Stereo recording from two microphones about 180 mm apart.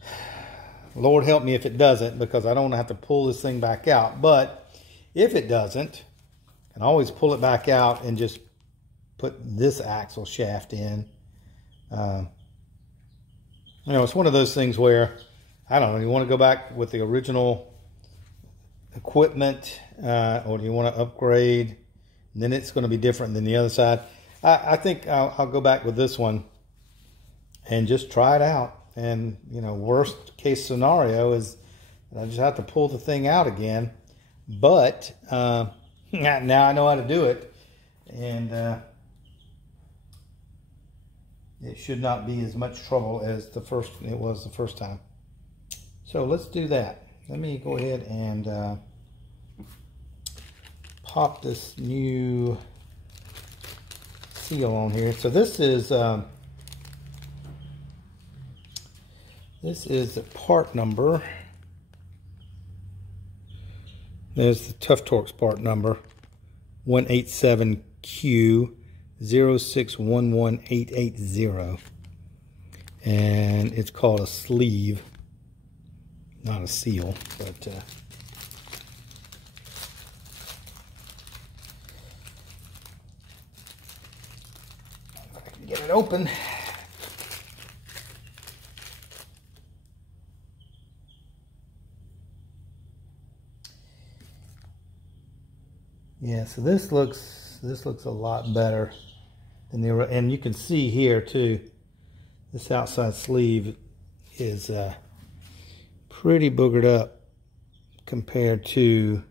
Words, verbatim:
Lord help me if it doesn't, because I don't want to have to pull this thing back out. But if it doesn't, I can always pull it back out and just put this axle shaft in. Uh, you know, it's one of those things where, I don't know, you want to go back with the original equipment, uh, or do you want to upgrade? And then it's going to be different than the other side. I, I think I'll, I'll go back with this one and just try it out. And, you know, worst case scenario is I just have to pull the thing out again. But uh, now I know how to do it. And uh, it should not be as much trouble as the first it was the first time. So let's do that. Let me go ahead and uh, pop this new seal on here. So this is um, this is the part number. There's the Tough Torx part number, one eight seven Q zero six one one eight eight zero, and it's called a sleeve, not a seal. But uh, if I can get it open. Yeah, so this looks this looks a lot better than the, and you can see here too, this outside sleeve is uh, pretty boogered up compared to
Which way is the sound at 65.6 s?
30° left (ahead or behind).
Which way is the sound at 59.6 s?
30° left (ahead or behind).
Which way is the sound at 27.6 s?
40° left (ahead or behind).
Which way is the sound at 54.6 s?
35° left (ahead or behind).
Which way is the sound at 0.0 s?
50° left (ahead or behind).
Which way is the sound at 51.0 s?
35° left (ahead or behind).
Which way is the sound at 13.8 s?
40° left (ahead or behind).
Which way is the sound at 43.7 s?
40° left (ahead or behind).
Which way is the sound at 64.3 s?
35° left (ahead or behind).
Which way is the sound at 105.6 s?
30° left (ahead or behind).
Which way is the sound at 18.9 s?
45° left (ahead or behind).